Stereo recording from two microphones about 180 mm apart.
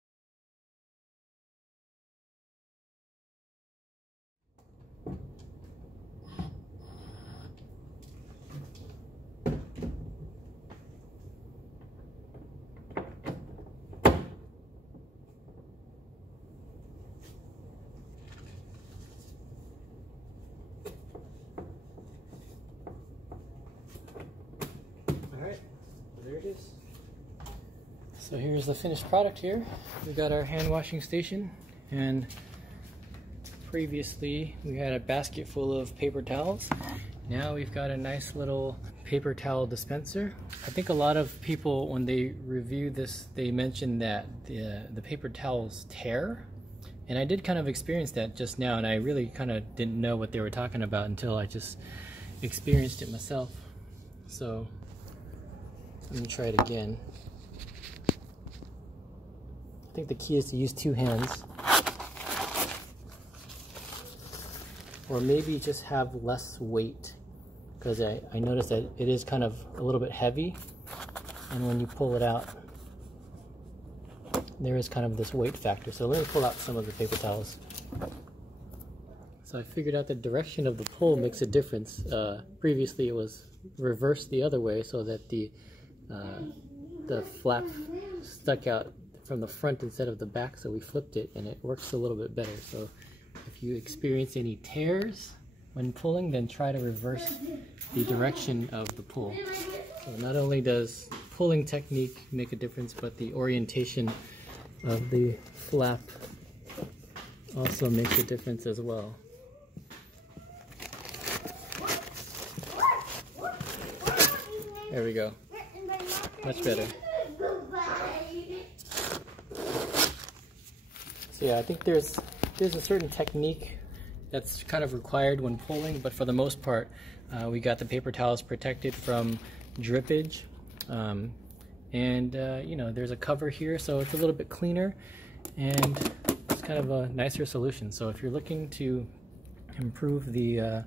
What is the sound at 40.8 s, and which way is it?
Speech, 10° right (ahead or behind).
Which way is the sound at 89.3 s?
15° right (ahead or behind).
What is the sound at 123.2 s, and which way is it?
Speech, 10° left (ahead or behind).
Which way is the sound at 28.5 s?
40° right (ahead or behind).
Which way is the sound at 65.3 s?
10° left (ahead or behind).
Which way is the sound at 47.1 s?
5° right (ahead or behind).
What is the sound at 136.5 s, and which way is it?
Speech, 10° right (ahead or behind).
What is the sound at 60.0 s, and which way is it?
Zipper, 15° left (ahead or behind).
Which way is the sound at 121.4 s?
15° left (ahead or behind).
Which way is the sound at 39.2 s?
5° left (ahead or behind).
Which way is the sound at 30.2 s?
20° right (ahead or behind).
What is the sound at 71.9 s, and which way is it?
Speech, 10° left (ahead or behind).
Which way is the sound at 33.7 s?
5° right (ahead or behind).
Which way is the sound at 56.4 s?
20° right (ahead or behind).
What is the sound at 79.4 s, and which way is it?
Speech, 15° right (ahead or behind).